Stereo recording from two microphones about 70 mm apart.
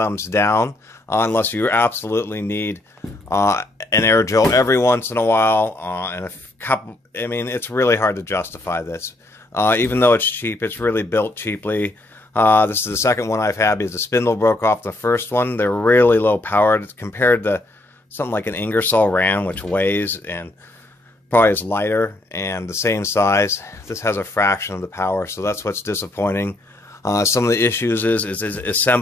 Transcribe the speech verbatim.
thumbs down, uh, unless you absolutely need uh, an air drill every once in a while. Uh, and a couple, I mean, it's really hard to justify this. Uh, even though it's cheap, it's really built cheaply. Uh, this is the second one I've had because the spindle broke off the first one. They're really low powered compared to something like an Ingersoll Rand, which weighs and probably is lighter and the same size. This has a fraction of the power, so that's what's disappointing. Uh, some of the issues is is, is assembly.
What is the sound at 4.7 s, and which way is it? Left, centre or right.
Speech, left.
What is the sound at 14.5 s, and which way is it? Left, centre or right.
Speech, left.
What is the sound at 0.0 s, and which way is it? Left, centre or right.
Speech, left.